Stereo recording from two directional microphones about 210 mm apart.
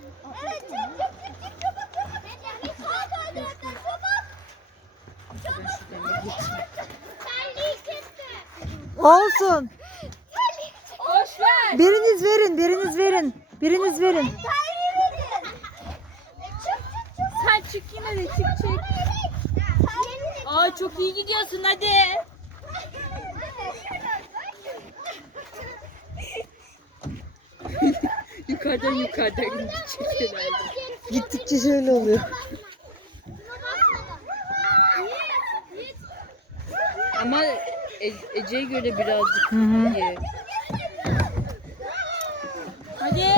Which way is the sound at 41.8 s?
55° right (ahead or behind).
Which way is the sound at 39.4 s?
5° left (ahead or behind).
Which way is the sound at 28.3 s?
45° left (ahead or behind).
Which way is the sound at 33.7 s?
45° right (ahead or behind).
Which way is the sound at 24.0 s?
40° right (ahead or behind).